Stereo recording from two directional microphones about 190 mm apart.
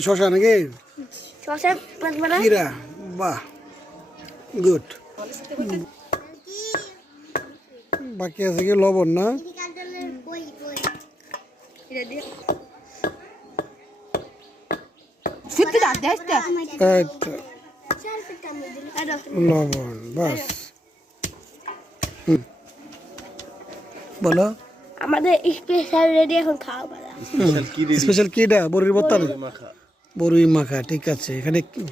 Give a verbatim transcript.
শশা নাকি শশা কিরা বাহ গুড বাকি আছে কি লবণ না লবণ বাস বলো আমাদের স্পেশাল রেডি এখন খাওয়া স্পেশাল কিটা বড়ির ভর্তা বড়ি মাখা ঠিক আছে এখানে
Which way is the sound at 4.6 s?
Centre (ahead or behind).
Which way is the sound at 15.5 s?
Centre (ahead or behind).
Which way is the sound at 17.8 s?
45° left (ahead or behind).